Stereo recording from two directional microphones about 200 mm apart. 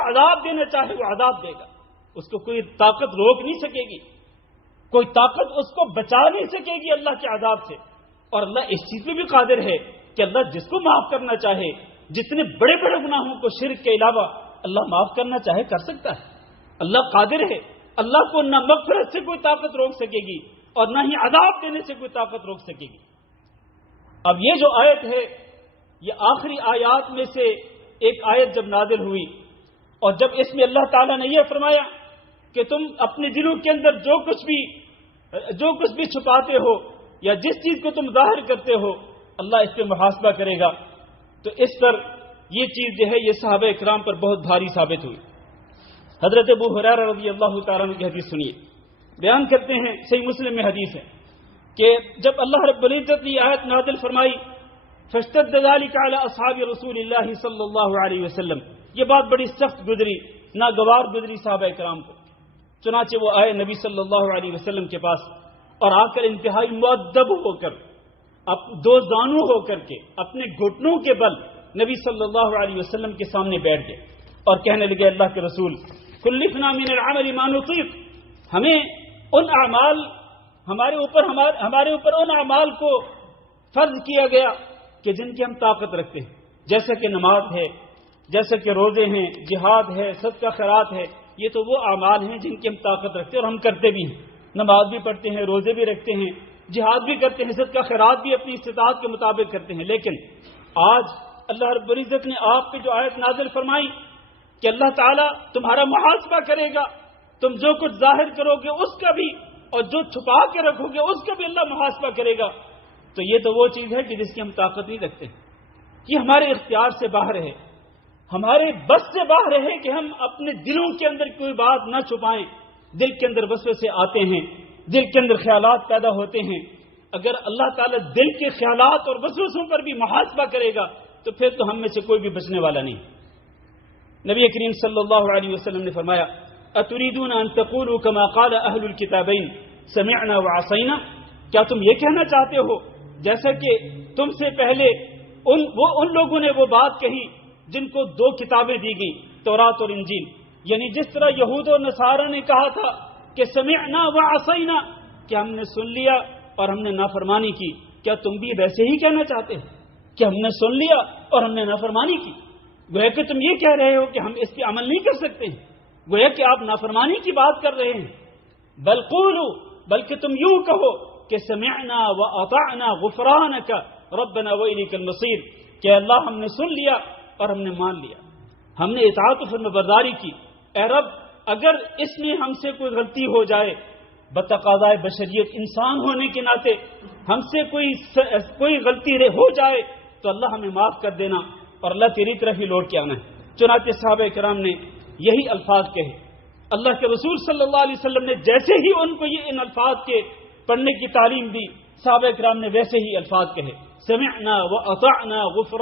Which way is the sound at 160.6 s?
30° left (ahead or behind).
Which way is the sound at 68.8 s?
30° left (ahead or behind).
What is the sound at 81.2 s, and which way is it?
A man's voice, 30° left (ahead or behind).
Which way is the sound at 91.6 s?
35° left (ahead or behind).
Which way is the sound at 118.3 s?
25° left (ahead or behind).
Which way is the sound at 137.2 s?
30° left (ahead or behind).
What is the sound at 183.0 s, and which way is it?
A man's voice, 30° left (ahead or behind).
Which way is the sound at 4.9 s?
30° left (ahead or behind).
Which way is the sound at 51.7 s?
30° left (ahead or behind).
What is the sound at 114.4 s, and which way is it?
A woman's voice, 30° left (ahead or behind).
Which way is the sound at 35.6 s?
30° left (ahead or behind).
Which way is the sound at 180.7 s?
30° left (ahead or behind).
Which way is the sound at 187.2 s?
30° left (ahead or behind).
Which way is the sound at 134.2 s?
30° left (ahead or behind).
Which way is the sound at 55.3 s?
30° left (ahead or behind).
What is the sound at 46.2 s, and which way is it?
A man's voice, 30° left (ahead or behind).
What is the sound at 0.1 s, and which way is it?
A man's voice, 30° left (ahead or behind).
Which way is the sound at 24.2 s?
30° left (ahead or behind).